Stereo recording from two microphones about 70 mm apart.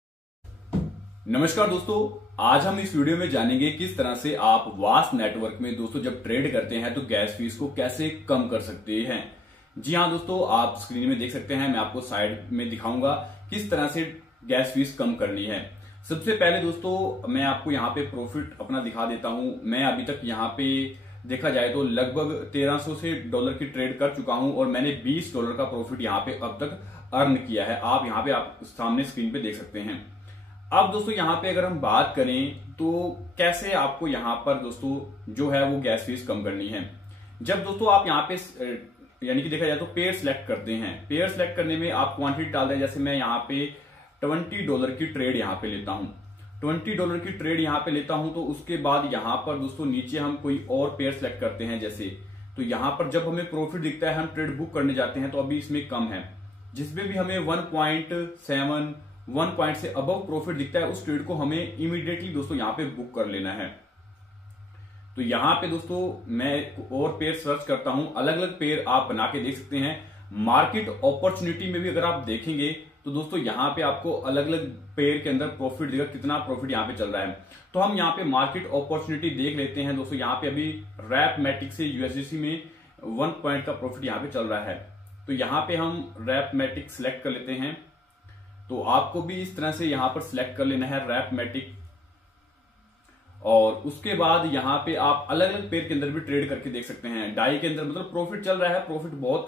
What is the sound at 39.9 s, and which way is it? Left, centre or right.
Speech, left.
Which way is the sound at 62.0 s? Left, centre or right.
Left.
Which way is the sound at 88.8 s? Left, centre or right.
Left.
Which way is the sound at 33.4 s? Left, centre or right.
Left.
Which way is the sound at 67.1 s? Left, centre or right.
Left.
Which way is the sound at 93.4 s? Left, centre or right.
Left.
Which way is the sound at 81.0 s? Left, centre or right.
Left.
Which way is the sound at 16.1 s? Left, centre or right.
Left.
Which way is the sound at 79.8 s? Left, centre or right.
Left.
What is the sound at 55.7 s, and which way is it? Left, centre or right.
Speech, left.